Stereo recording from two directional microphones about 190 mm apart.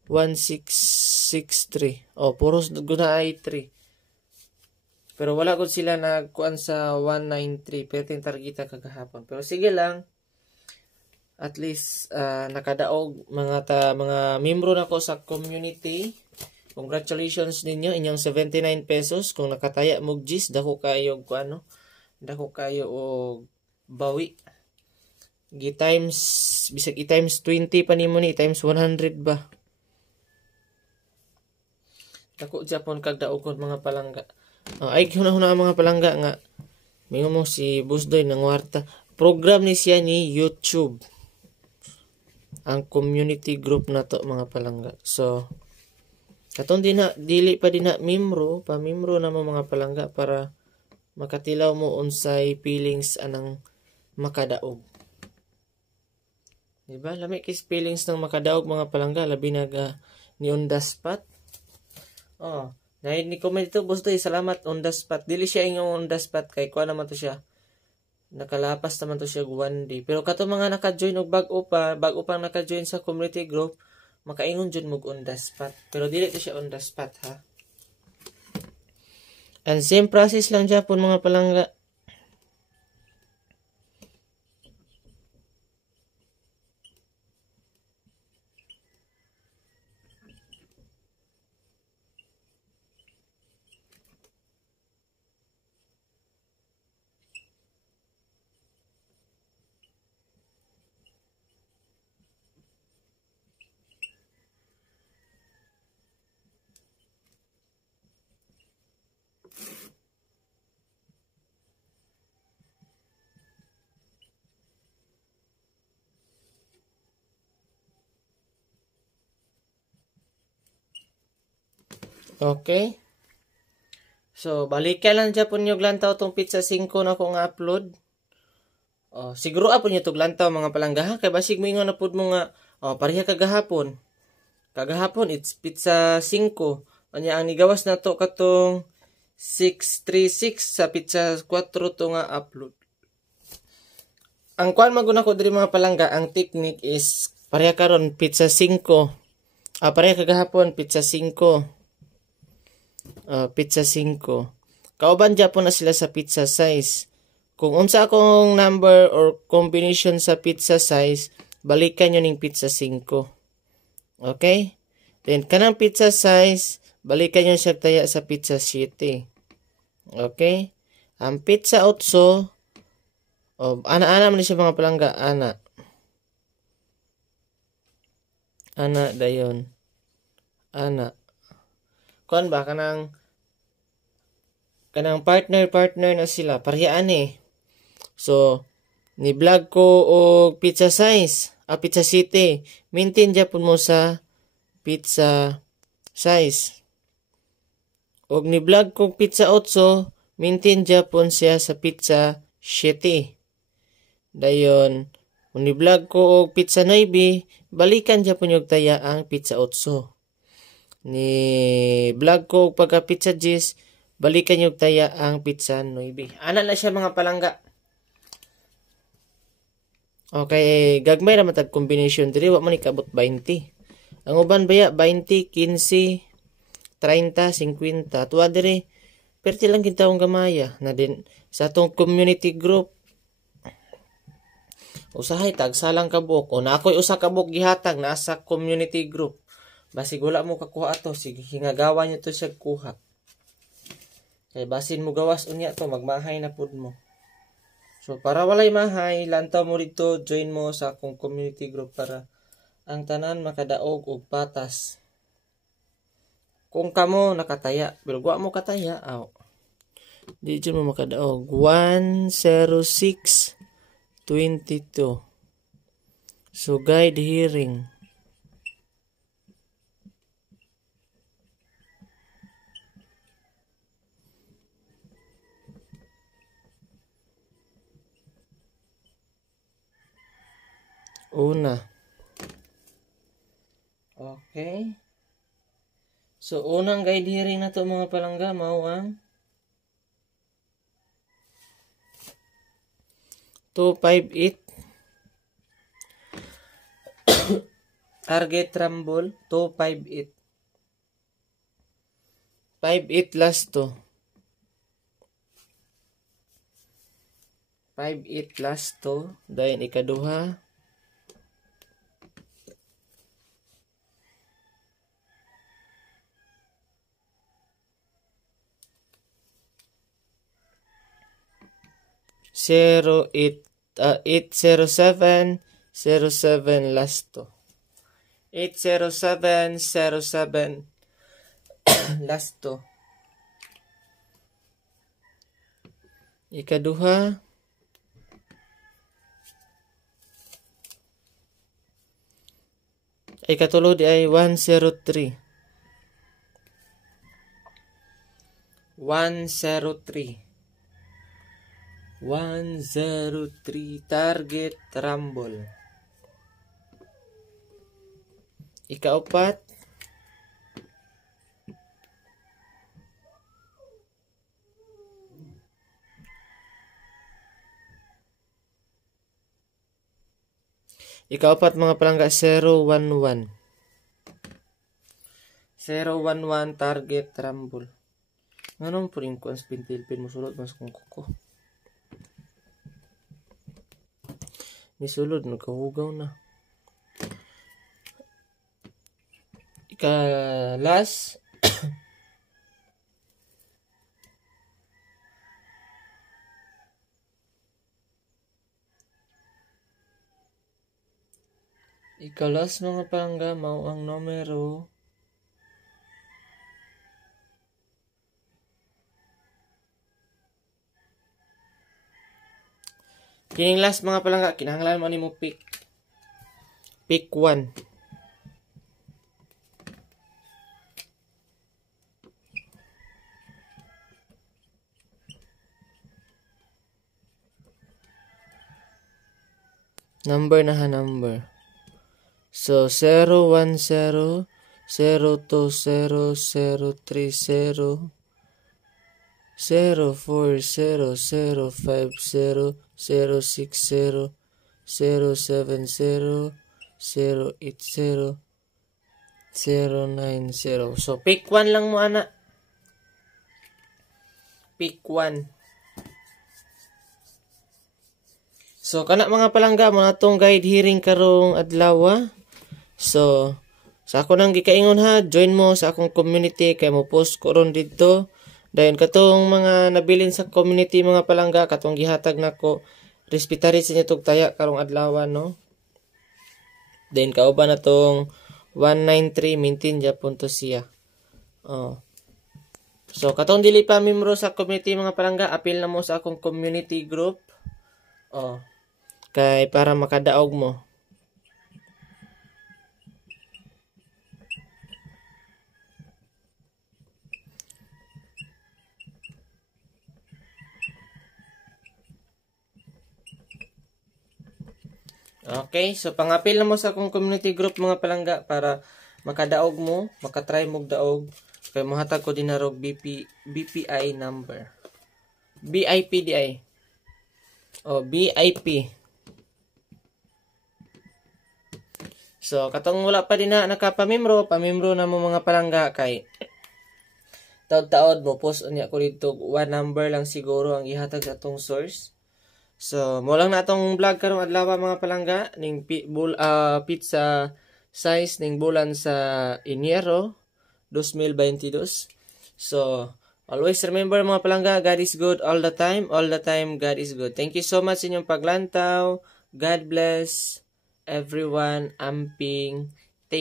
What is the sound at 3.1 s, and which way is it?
Speech, 10° right (ahead or behind).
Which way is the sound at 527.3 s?
15° right (ahead or behind).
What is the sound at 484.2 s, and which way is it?
Speech, 5° right (ahead or behind).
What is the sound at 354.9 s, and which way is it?
Speech, 5° right (ahead or behind).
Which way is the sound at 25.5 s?
30° right (ahead or behind).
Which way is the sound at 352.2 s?
35° right (ahead or behind).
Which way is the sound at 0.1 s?
35° right (ahead or behind).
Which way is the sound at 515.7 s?
Centre (ahead or behind).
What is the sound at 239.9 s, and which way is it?
Speech, 10° right (ahead or behind).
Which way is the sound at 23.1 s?
25° left (ahead or behind).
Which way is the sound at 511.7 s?
5° right (ahead or behind).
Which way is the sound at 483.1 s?
30° right (ahead or behind).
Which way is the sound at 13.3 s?
30° right (ahead or behind).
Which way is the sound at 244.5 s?
25° right (ahead or behind).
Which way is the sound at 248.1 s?
15° right (ahead or behind).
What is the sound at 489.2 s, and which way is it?
Speech, 40° right (ahead or behind).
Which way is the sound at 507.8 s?
5° right (ahead or behind).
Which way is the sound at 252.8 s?
30° right (ahead or behind).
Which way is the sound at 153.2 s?
40° right (ahead or behind).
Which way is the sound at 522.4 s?
Centre (ahead or behind).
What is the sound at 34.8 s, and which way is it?
Speech, 45° right (ahead or behind).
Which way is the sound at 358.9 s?
40° right (ahead or behind).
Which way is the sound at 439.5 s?
45° right (ahead or behind).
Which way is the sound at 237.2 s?
10° right (ahead or behind).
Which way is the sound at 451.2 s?
10° right (ahead or behind).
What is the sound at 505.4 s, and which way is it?
Speech, centre (ahead or behind).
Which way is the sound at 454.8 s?
10° right (ahead or behind).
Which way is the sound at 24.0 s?
Centre (ahead or behind).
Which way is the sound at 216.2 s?
Centre (ahead or behind).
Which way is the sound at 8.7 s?
10° right (ahead or behind).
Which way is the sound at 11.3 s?
5° right (ahead or behind).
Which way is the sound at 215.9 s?
20° right (ahead or behind).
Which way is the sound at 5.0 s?
10° left (ahead or behind).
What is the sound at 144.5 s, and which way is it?
A man's voice, 15° right (ahead or behind).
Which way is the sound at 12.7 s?
15° right (ahead or behind).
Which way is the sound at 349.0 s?
Centre (ahead or behind).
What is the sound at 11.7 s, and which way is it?
Speech, 10° left (ahead or behind).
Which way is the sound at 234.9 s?
40° right (ahead or behind).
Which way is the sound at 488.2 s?
15° right (ahead or behind).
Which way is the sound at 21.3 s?
10° right (ahead or behind).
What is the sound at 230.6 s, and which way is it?
Speech, 45° right (ahead or behind).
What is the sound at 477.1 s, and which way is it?
Speech, 40° right (ahead or behind).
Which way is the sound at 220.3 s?
45° right (ahead or behind).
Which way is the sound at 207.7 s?
45° right (ahead or behind).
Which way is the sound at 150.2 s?
20° right (ahead or behind).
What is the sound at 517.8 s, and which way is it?
Speech, 10° right (ahead or behind).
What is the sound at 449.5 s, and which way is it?
Speech, 45° right (ahead or behind).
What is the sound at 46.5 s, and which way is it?
Speech, 45° right (ahead or behind).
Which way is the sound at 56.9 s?
5° right (ahead or behind).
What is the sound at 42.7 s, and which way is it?
Speech, 40° right (ahead or behind).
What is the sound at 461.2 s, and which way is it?
Speech, 45° right (ahead or behind).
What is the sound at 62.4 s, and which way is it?
Speech, 15° right (ahead or behind).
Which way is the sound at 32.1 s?
15° left (ahead or behind).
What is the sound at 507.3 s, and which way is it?
Speech, 10° left (ahead or behind).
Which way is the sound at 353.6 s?
15° left (ahead or behind).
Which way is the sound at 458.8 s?
25° right (ahead or behind).